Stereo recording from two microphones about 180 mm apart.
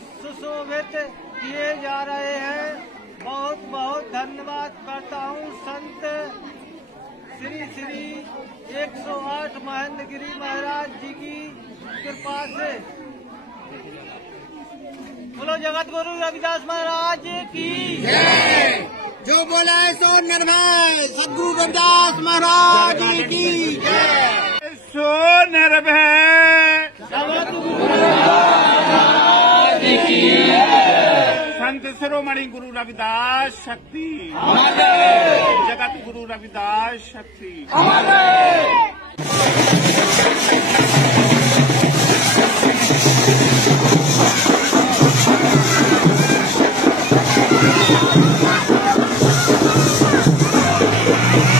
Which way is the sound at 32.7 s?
10° left (ahead or behind).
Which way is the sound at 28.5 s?
70° left (ahead or behind).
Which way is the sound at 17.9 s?
60° left (ahead or behind).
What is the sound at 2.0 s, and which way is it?
A man's voice, 10° left (ahead or behind).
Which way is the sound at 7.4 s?
65° right (ahead or behind).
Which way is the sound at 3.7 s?
10° left (ahead or behind).